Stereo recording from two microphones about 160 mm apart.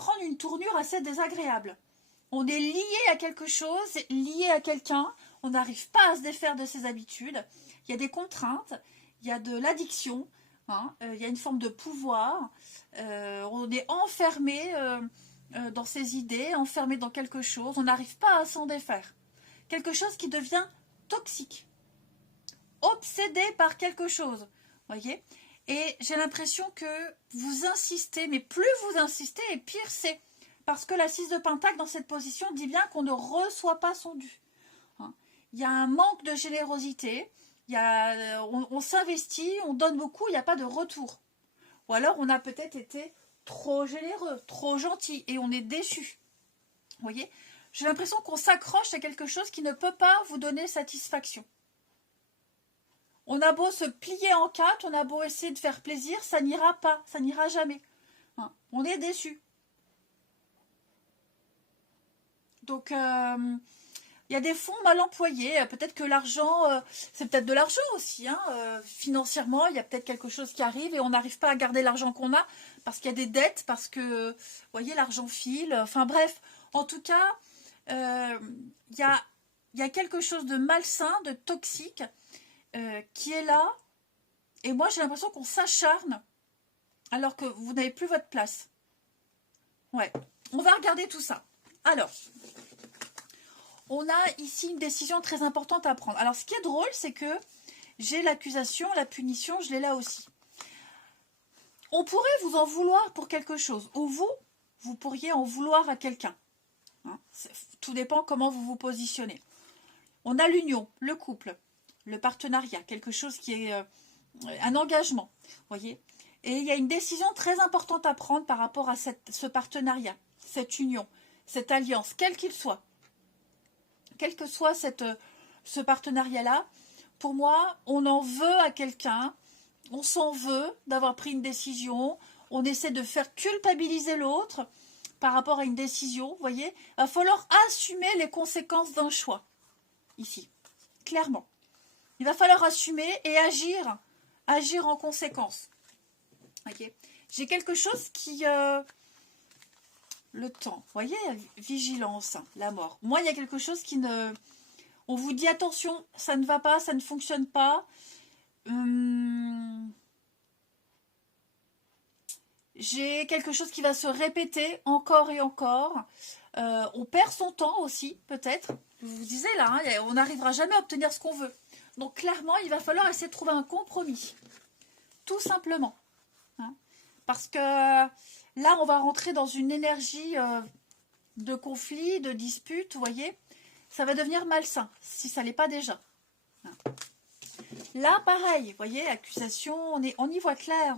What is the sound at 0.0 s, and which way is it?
A woman's voice, 45° left (ahead or behind).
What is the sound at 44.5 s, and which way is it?
Speech, 50° left (ahead or behind).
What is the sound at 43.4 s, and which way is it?
Speech, 20° left (ahead or behind).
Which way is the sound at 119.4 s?
45° left (ahead or behind).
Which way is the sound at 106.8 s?
50° left (ahead or behind).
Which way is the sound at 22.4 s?
50° left (ahead or behind).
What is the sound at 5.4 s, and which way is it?
Speech, 55° left (ahead or behind).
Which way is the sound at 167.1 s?
45° left (ahead or behind).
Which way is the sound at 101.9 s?
50° left (ahead or behind).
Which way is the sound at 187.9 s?
40° left (ahead or behind).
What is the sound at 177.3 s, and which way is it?
Speech, 50° left (ahead or behind).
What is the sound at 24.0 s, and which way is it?
A woman's voice, 60° left (ahead or behind).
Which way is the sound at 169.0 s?
75° left (ahead or behind).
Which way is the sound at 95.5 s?
55° left (ahead or behind).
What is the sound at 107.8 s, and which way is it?
Speech, 50° left (ahead or behind).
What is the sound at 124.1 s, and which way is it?
Speech, 50° left (ahead or behind).